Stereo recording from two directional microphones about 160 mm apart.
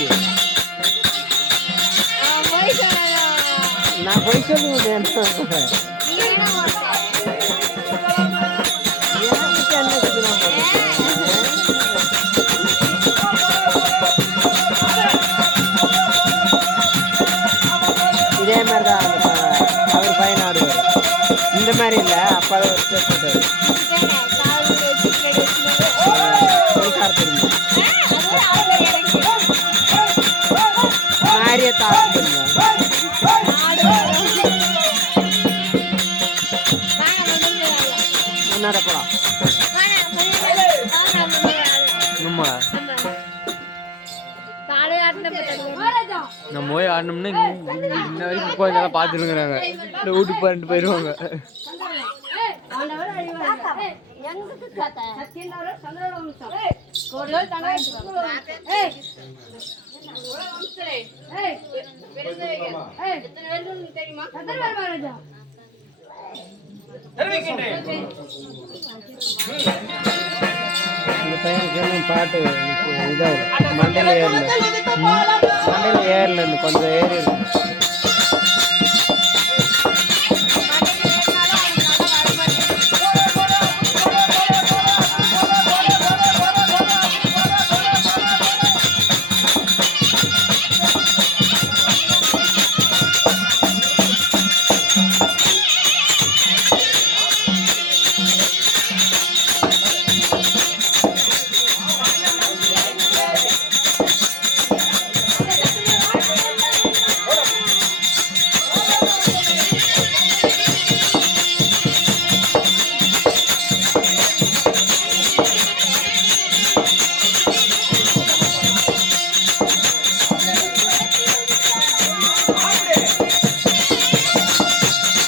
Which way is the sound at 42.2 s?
20° left (ahead or behind).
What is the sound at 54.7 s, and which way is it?
Music, 30° left (ahead or behind).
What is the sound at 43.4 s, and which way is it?
Music, 25° right (ahead or behind).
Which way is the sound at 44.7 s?
40° left (ahead or behind).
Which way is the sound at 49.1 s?
30° left (ahead or behind).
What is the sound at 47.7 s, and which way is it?
Music, 20° left (ahead or behind).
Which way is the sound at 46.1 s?
15° left (ahead or behind).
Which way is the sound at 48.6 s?
Centre (ahead or behind).